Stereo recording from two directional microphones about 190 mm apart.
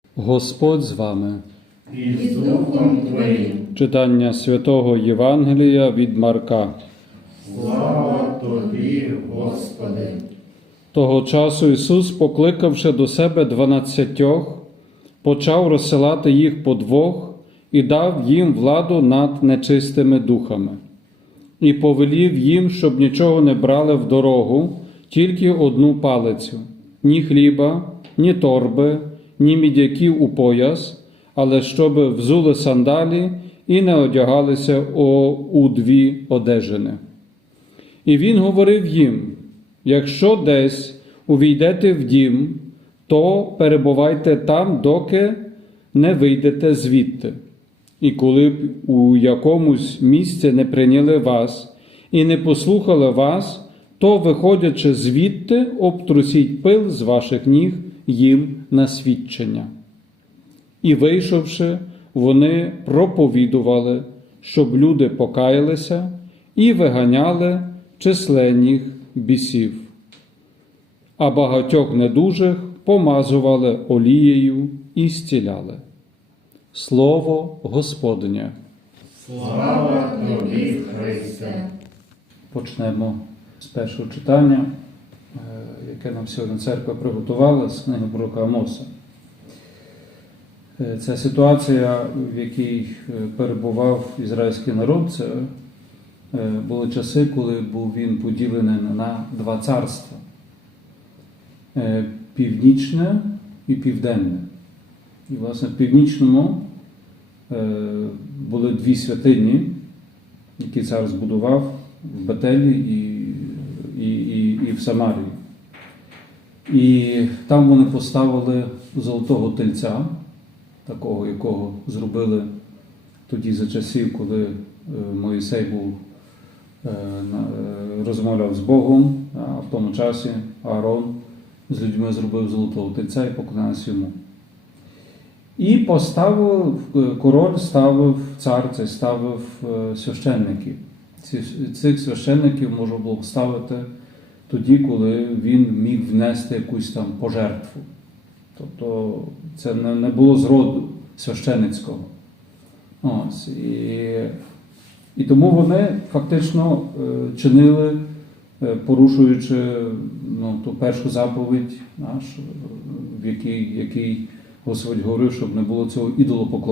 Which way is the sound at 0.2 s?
25° left (ahead or behind).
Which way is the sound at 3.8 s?
30° left (ahead or behind).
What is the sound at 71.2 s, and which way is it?
Speech, 30° left (ahead or behind).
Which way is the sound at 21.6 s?
30° left (ahead or behind).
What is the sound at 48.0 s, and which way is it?
A man's voice, 30° left (ahead or behind).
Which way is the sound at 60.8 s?
30° left (ahead or behind).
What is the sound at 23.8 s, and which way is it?
A man's voice, 30° left (ahead or behind).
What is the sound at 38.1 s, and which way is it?
A man's voice, 30° left (ahead or behind).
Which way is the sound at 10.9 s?
30° left (ahead or behind).